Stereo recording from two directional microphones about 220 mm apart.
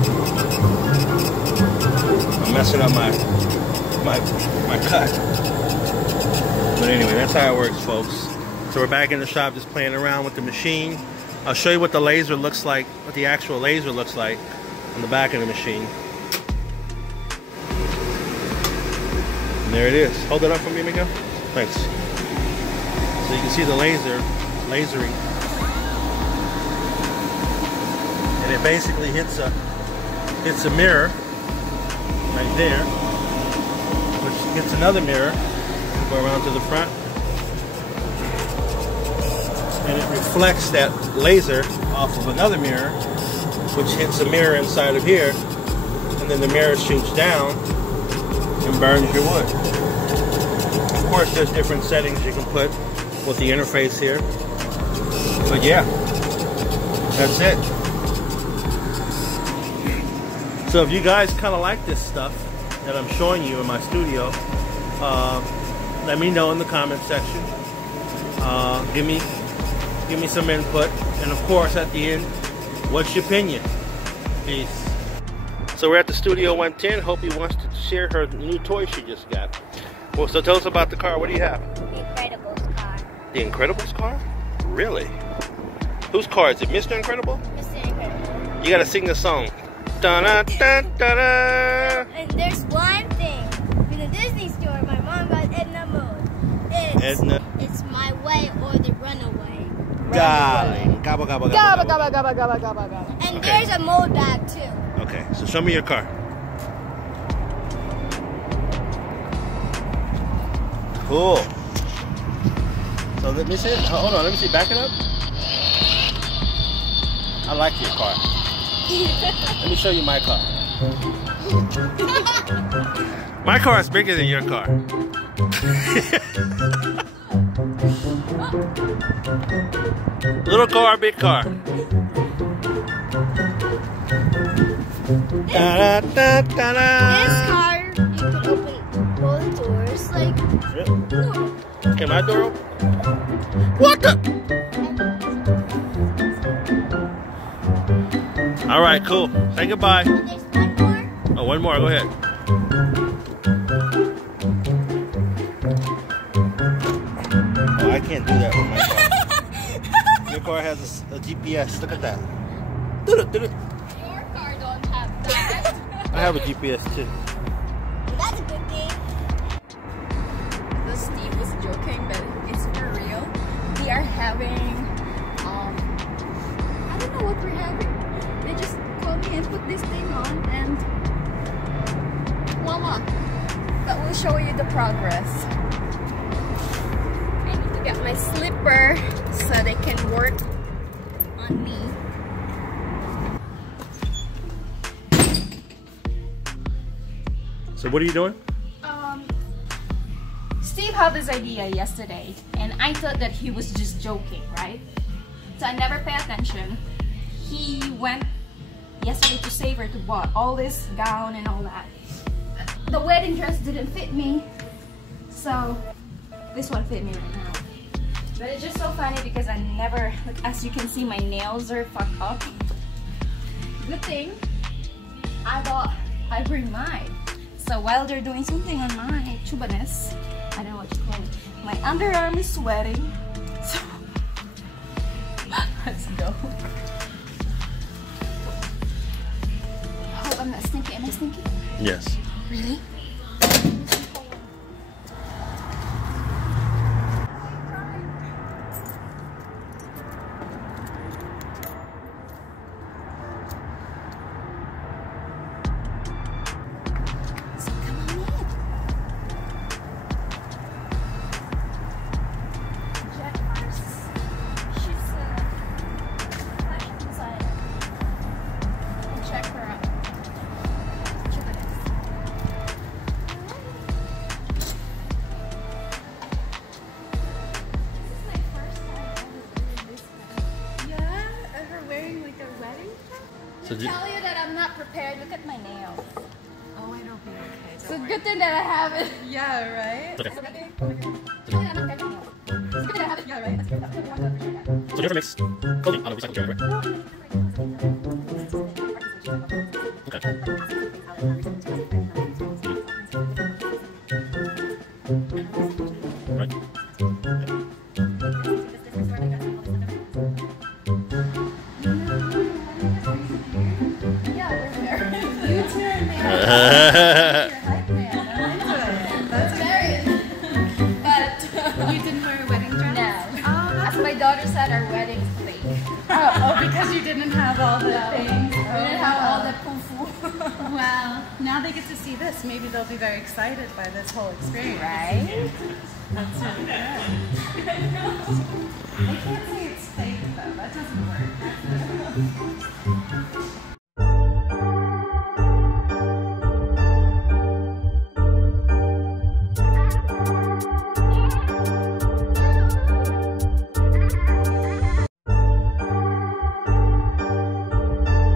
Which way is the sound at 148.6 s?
5° right (ahead or behind).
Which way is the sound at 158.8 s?
25° left (ahead or behind).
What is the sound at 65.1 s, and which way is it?
Speech, 10° left (ahead or behind).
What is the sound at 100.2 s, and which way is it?
Speech, 5° left (ahead or behind).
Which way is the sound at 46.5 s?
Centre (ahead or behind).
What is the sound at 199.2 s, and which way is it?
Music, centre (ahead or behind).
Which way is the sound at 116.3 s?
30° right (ahead or behind).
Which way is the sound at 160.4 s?
Centre (ahead or behind).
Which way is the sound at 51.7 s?
5° right (ahead or behind).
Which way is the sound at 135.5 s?
5° left (ahead or behind).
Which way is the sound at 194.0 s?
Centre (ahead or behind).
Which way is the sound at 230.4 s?
Centre (ahead or behind).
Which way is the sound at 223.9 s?
Centre (ahead or behind).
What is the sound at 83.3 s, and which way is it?
Speech, 5° right (ahead or behind).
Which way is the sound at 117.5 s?
10° right (ahead or behind).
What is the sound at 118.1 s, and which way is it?
Music, 40° right (ahead or behind).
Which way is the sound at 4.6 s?
Centre (ahead or behind).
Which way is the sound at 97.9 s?
25° right (ahead or behind).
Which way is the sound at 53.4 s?
5° right (ahead or behind).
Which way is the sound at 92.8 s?
10° right (ahead or behind).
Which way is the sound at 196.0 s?
Centre (ahead or behind).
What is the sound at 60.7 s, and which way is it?
Speech, 5° left (ahead or behind).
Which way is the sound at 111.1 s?
5° right (ahead or behind).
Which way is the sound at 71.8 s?
5° left (ahead or behind).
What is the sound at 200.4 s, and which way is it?
A woman's voice, 5° left (ahead or behind).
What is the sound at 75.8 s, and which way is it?
Speech, 5° right (ahead or behind).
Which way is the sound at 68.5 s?
5° left (ahead or behind).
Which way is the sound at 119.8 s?
10° right (ahead or behind).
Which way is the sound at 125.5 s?
Centre (ahead or behind).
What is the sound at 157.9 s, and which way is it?
Speech, centre (ahead or behind).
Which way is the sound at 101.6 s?
20° right (ahead or behind).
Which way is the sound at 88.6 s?
Centre (ahead or behind).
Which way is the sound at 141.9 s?
Centre (ahead or behind).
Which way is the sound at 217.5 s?
Centre (ahead or behind).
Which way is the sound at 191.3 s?
45° left (ahead or behind).